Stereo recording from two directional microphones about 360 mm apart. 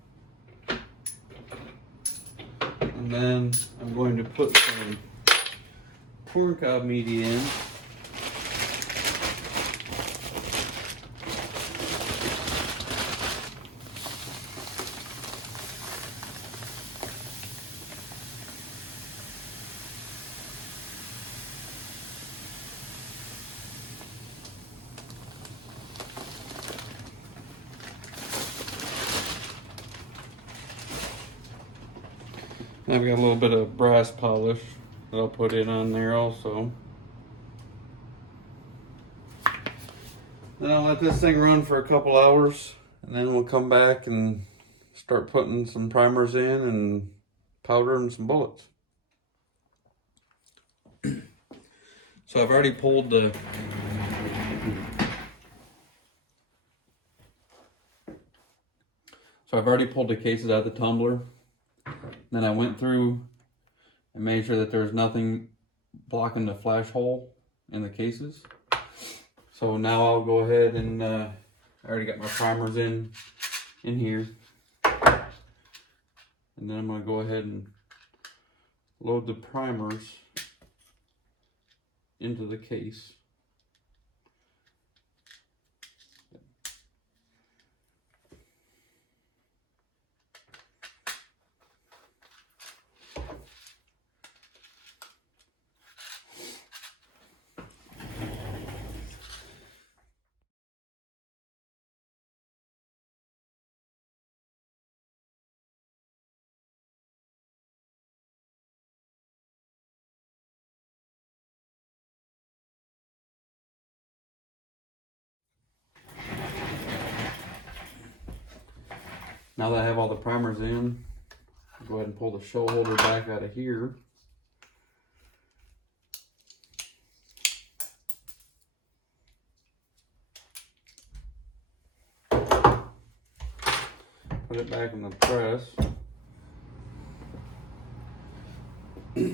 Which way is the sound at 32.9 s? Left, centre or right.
Right.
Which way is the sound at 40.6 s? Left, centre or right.
Right.